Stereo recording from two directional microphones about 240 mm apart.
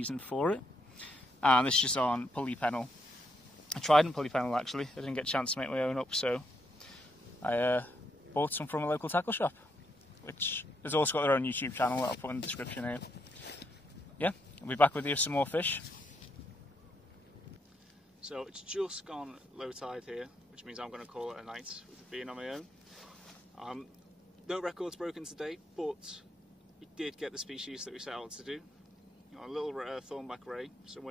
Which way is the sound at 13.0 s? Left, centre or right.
Left.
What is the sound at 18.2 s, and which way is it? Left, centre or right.
Speech, centre.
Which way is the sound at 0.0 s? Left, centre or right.
Centre.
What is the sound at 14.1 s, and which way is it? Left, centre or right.
Speech, centre.